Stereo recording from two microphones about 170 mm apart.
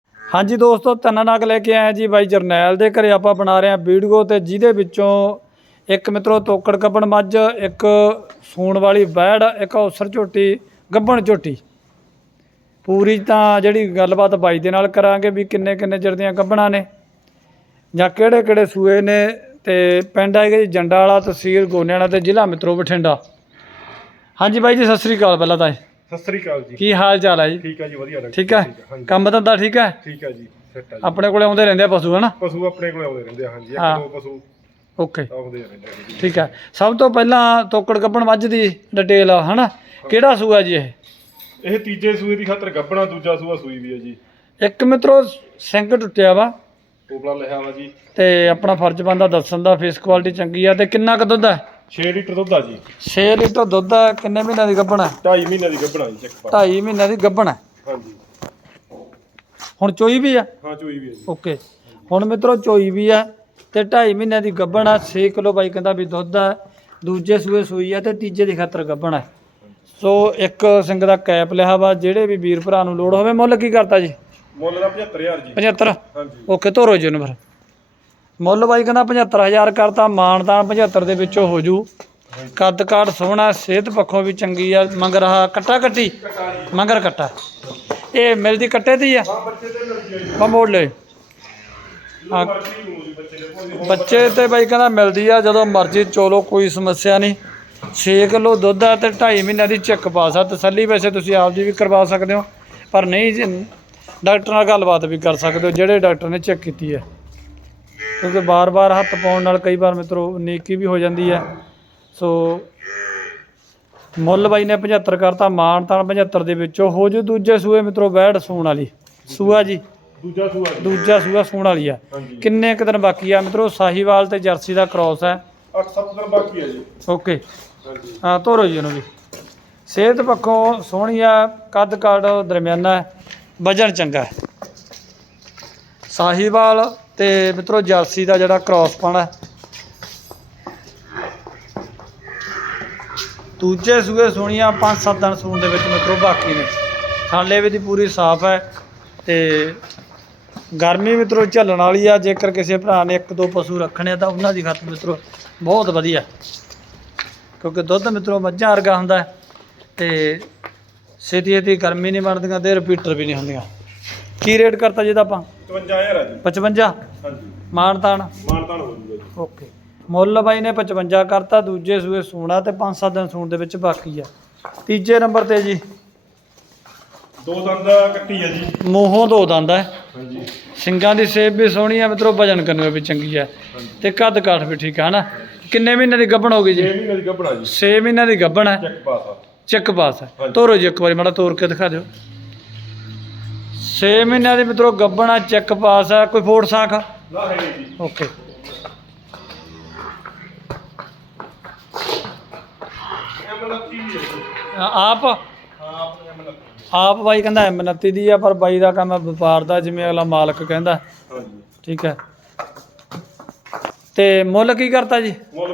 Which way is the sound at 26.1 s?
Centre (ahead or behind).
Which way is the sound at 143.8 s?
5° left (ahead or behind).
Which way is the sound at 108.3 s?
5° right (ahead or behind).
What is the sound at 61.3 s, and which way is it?
A man's voice, centre (ahead or behind).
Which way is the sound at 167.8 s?
Centre (ahead or behind).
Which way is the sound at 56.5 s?
5° right (ahead or behind).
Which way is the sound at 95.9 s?
5° left (ahead or behind).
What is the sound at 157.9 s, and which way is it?
A man's voice, 10° left (ahead or behind).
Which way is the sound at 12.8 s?
Centre (ahead or behind).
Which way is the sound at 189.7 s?
15° left (ahead or behind).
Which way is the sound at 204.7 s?
5° left (ahead or behind).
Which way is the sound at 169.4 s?
10° left (ahead or behind).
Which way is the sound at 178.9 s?
Centre (ahead or behind).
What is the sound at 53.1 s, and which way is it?
A man's voice, centre (ahead or behind).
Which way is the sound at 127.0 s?
5° left (ahead or behind).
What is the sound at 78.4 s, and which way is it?
A man's voice, 15° left (ahead or behind).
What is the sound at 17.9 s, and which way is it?
Speech, centre (ahead or behind).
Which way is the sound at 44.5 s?
10° left (ahead or behind).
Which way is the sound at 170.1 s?
5° right (ahead or behind).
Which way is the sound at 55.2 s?
25° right (ahead or behind).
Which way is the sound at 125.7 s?
35° left (ahead or behind).